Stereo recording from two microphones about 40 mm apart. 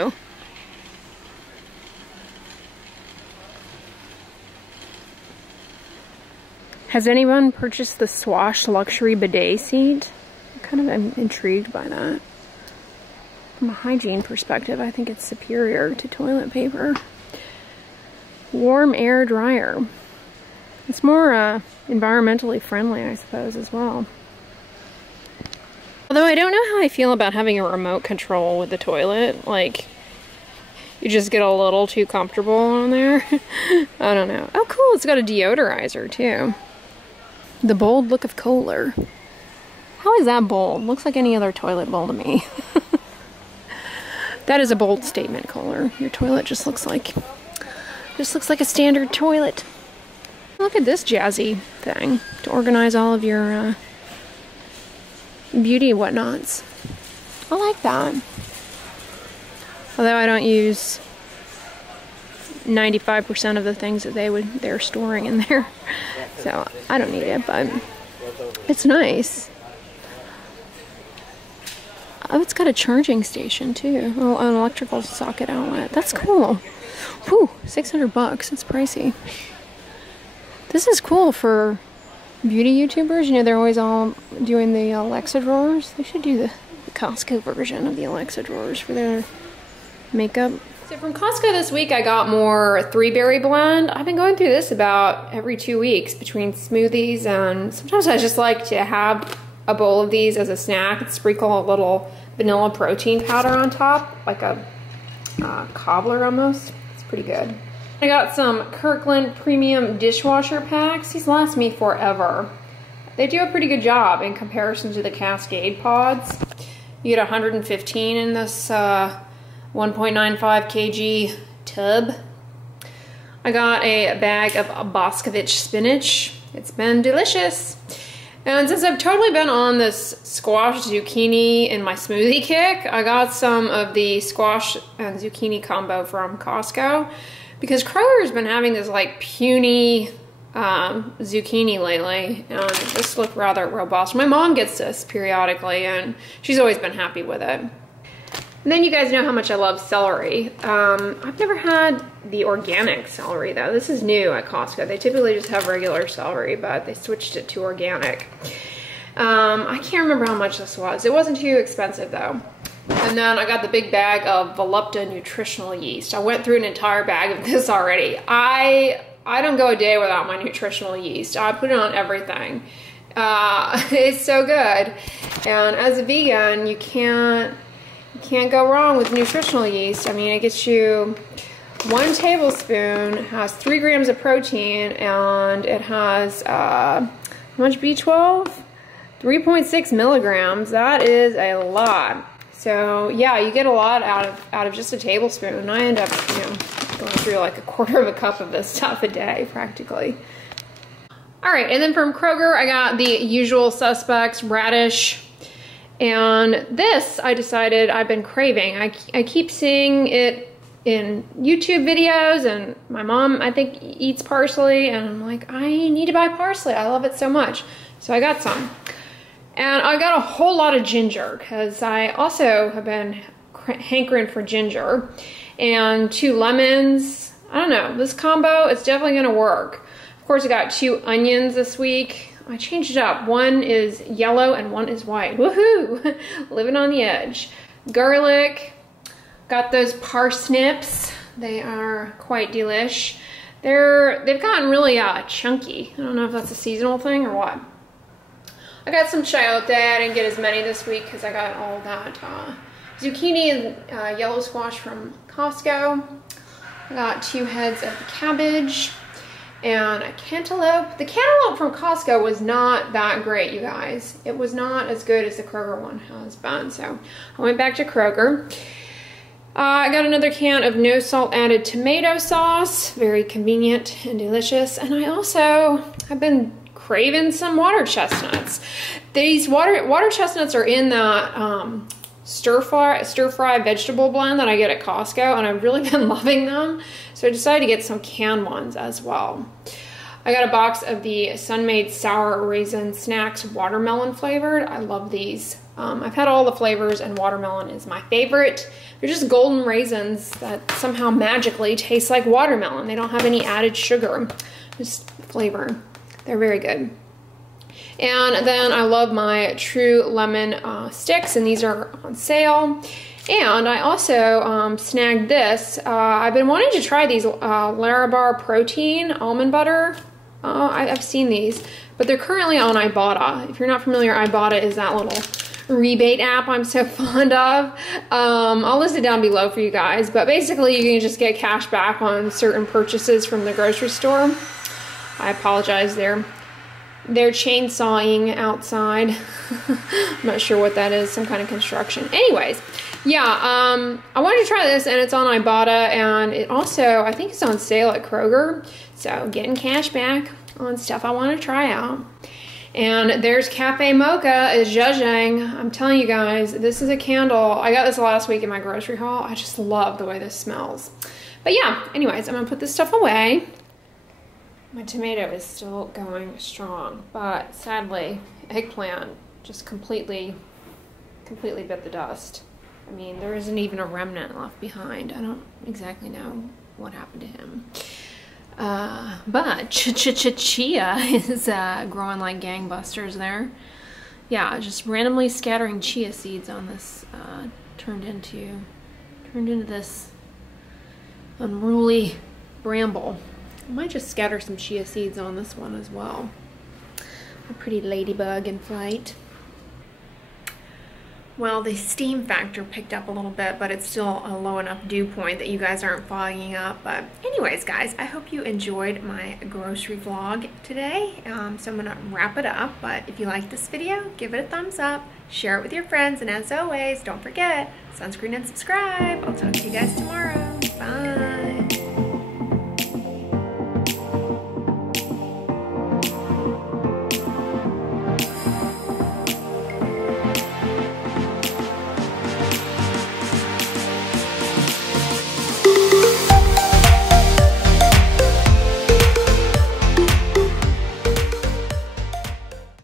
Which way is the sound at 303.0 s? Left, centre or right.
Centre.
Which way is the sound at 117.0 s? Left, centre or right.
Centre.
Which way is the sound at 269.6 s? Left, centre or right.
Centre.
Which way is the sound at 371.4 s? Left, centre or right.
Centre.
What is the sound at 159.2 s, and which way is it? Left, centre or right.
Speech, right.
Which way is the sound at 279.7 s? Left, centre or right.
Centre.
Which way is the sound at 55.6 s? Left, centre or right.
Left.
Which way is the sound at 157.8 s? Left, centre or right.
Right.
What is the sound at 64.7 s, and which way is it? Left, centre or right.
Speech, left.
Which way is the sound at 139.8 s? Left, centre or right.
Centre.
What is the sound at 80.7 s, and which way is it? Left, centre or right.
Speech, centre.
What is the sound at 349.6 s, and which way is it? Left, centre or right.
Speech, centre.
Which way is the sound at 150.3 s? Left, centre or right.
Right.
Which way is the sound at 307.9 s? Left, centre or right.
Centre.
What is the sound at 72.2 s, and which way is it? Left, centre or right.
Speech, centre.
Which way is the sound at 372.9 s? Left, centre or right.
Centre.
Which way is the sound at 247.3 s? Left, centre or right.
Centre.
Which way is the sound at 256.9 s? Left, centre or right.
Centre.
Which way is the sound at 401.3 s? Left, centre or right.
Centre.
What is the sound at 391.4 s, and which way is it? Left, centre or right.
Speech, centre.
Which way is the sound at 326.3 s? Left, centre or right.
Centre.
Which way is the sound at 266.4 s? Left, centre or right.
Centre.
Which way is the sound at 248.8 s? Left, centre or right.
Centre.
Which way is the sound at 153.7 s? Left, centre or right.
Right.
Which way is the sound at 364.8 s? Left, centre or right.
Centre.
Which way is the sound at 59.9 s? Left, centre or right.
Centre.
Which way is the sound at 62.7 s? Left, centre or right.
Centre.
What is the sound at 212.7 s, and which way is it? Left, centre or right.
A woman's voice, centre.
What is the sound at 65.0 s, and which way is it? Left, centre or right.
Speech, centre.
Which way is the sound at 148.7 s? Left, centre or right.
Right.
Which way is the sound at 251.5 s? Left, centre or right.
Centre.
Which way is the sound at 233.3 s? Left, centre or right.
Centre.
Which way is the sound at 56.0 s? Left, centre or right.
Centre.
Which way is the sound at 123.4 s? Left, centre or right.
Centre.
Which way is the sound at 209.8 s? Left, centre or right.
Centre.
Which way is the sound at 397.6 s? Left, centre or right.
Centre.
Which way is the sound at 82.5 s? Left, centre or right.
Centre.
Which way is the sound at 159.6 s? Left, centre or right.
Right.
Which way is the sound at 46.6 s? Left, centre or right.
Centre.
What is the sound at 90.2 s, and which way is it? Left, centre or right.
A woman's voice, centre.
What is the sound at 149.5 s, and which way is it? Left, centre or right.
A woman's voice, right.